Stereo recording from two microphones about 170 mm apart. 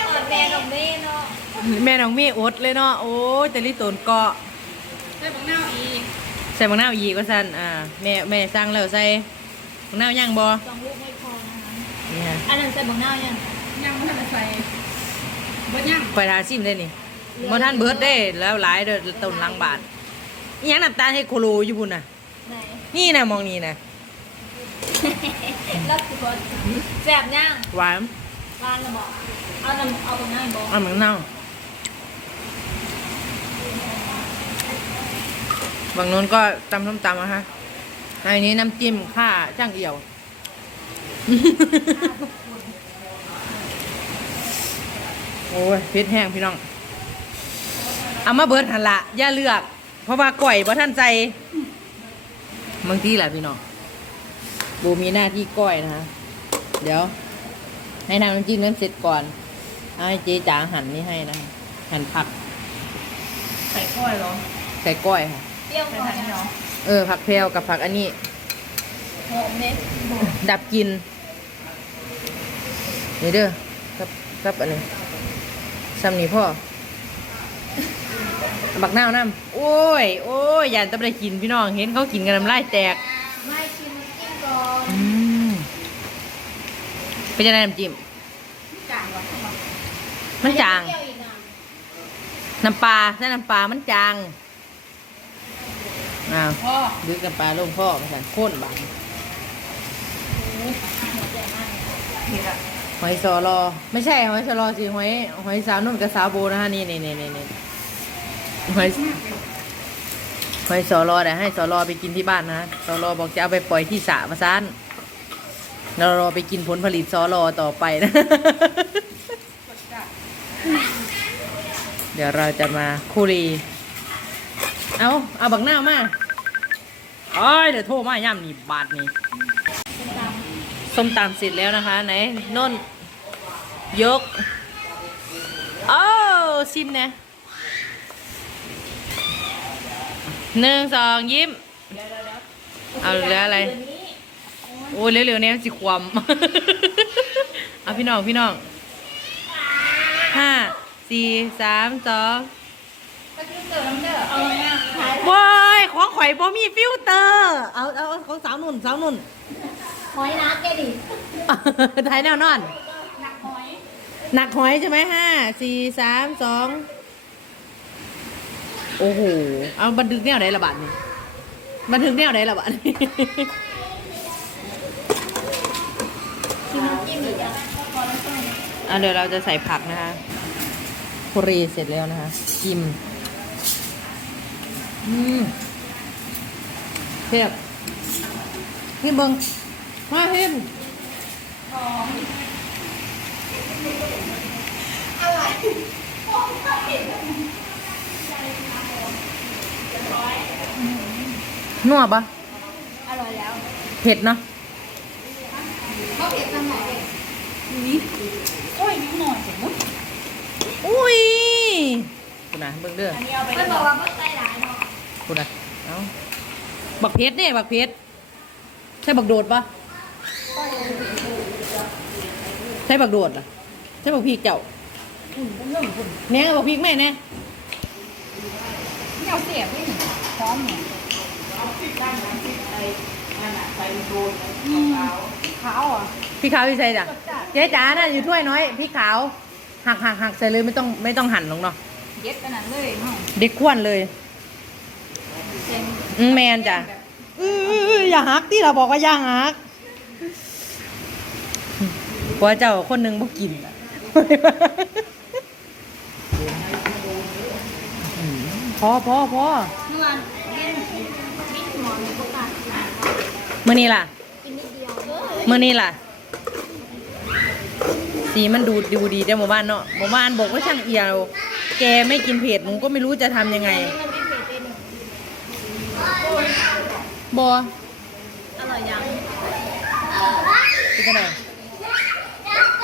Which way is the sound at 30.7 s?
20° left (ahead or behind).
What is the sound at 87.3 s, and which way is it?
Speech, 5° right (ahead or behind).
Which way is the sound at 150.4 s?
5° left (ahead or behind).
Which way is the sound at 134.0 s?
10° left (ahead or behind).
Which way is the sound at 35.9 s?
5° right (ahead or behind).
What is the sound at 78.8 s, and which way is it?
Speech, 15° left (ahead or behind).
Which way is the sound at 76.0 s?
15° left (ahead or behind).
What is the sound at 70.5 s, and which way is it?
Speech, 10° left (ahead or behind).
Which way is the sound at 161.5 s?
65° left (ahead or behind).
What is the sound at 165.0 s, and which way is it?
Speech, 45° left (ahead or behind).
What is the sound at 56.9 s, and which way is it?
Speech, 45° left (ahead or behind).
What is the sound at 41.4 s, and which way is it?
Speech, 25° left (ahead or behind).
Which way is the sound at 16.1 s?
15° left (ahead or behind).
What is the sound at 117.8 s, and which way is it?
Speech, centre (ahead or behind).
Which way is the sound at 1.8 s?
20° left (ahead or behind).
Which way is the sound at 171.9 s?
50° left (ahead or behind).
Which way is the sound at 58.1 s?
35° left (ahead or behind).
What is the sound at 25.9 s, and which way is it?
A woman's voice, 40° left (ahead or behind).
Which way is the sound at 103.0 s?
20° left (ahead or behind).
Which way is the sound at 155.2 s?
Centre (ahead or behind).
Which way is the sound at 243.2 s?
10° right (ahead or behind).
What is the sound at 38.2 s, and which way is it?
Speech, 20° left (ahead or behind).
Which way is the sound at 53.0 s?
15° left (ahead or behind).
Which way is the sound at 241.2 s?
Centre (ahead or behind).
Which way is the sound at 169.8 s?
50° left (ahead or behind).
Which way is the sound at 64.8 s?
15° left (ahead or behind).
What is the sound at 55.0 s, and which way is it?
Speech, 35° left (ahead or behind).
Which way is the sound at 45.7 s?
15° left (ahead or behind).